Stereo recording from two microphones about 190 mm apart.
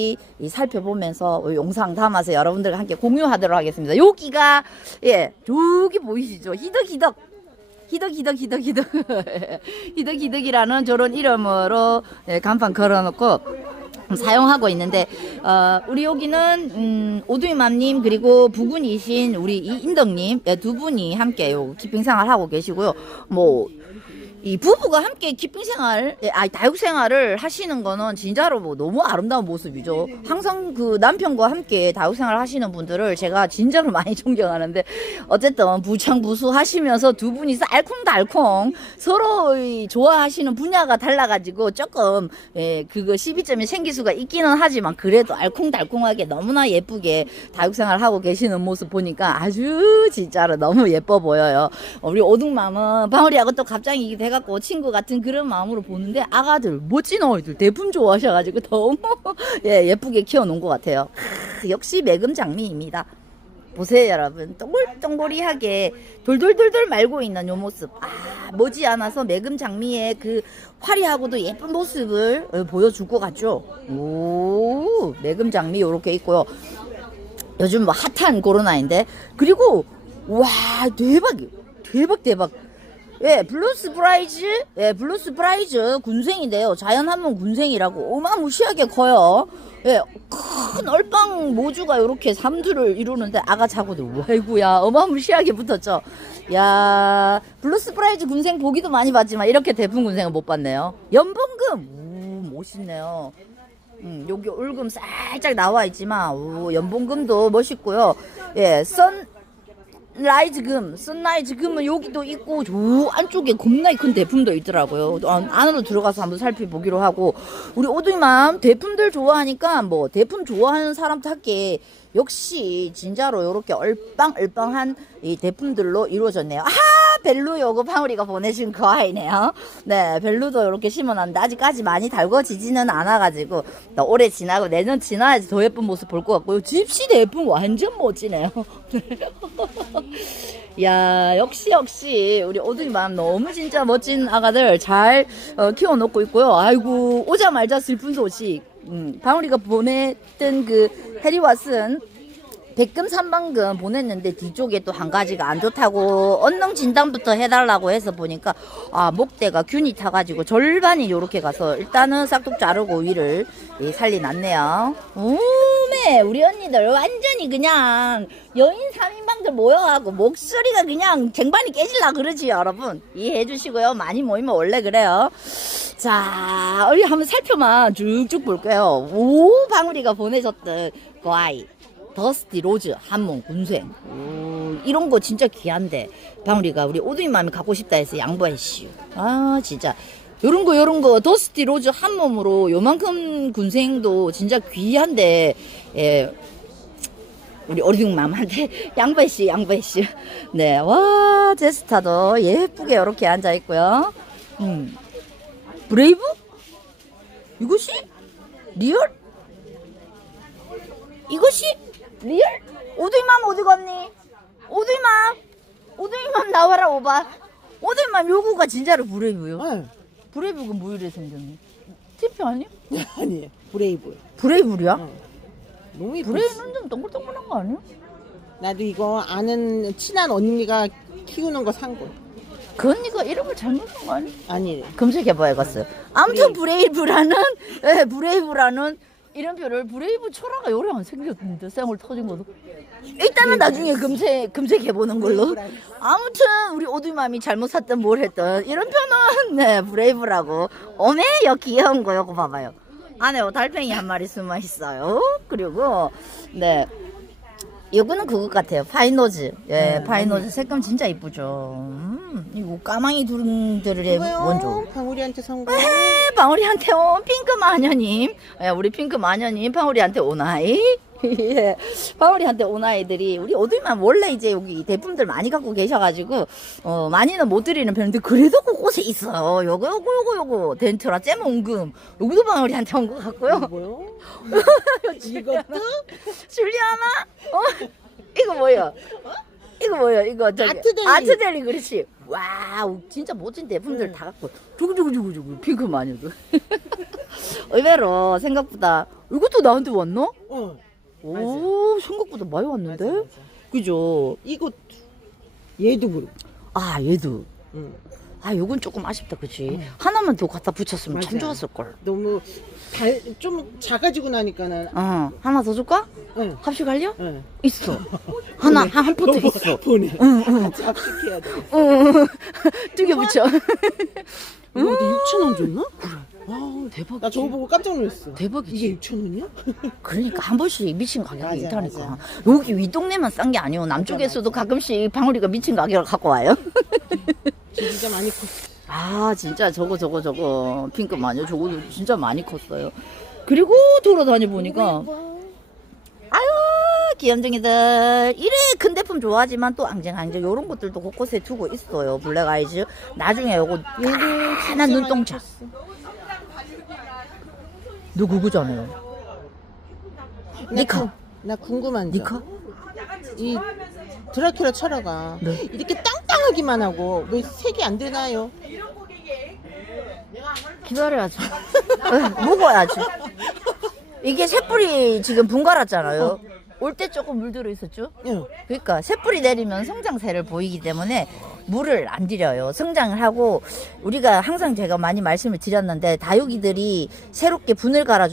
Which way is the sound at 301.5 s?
10° right (ahead or behind).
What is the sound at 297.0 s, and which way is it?
A woman's voice, 20° right (ahead or behind).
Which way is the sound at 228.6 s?
30° left (ahead or behind).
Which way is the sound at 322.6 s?
10° right (ahead or behind).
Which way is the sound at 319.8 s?
40° left (ahead or behind).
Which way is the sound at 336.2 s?
15° right (ahead or behind).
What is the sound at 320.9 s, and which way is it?
Speech, 15° right (ahead or behind).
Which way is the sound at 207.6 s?
15° right (ahead or behind).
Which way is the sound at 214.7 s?
5° right (ahead or behind).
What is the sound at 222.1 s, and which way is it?
A woman's voice, centre (ahead or behind).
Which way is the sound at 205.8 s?
10° right (ahead or behind).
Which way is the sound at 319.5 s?
35° left (ahead or behind).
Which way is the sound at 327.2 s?
30° left (ahead or behind).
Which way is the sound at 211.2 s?
20° right (ahead or behind).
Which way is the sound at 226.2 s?
5° right (ahead or behind).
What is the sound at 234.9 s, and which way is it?
A woman's voice, centre (ahead or behind).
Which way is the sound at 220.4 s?
5° right (ahead or behind).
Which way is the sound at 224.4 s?
15° right (ahead or behind).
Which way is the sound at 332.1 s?
10° right (ahead or behind).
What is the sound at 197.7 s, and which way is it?
Speech, 35° right (ahead or behind).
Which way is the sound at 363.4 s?
25° left (ahead or behind).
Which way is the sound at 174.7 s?
10° right (ahead or behind).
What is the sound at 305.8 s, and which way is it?
Speech, 50° left (ahead or behind).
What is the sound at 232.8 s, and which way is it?
Speech, centre (ahead or behind).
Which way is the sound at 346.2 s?
20° right (ahead or behind).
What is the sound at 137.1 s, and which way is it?
A woman's voice, 30° right (ahead or behind).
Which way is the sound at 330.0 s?
15° right (ahead or behind).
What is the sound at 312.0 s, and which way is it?
Speech, 45° left (ahead or behind).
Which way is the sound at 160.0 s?
10° right (ahead or behind).